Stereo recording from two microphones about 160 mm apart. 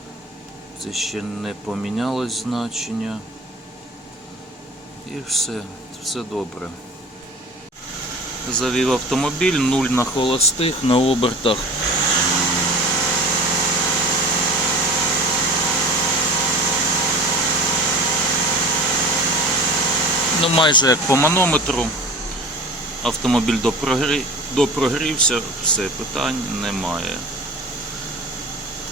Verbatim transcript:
Це ще не помінялось значення. І все, все добре. Завів автомобіль, нуль на холостих, на обертах. Ну, майже як по манометру. Автомобіль допрогрів, допрогрівся, все, питань немає.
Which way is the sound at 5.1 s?
Centre (ahead or behind).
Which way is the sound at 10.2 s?
35° left (ahead or behind).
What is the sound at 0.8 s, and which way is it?
Speech, centre (ahead or behind).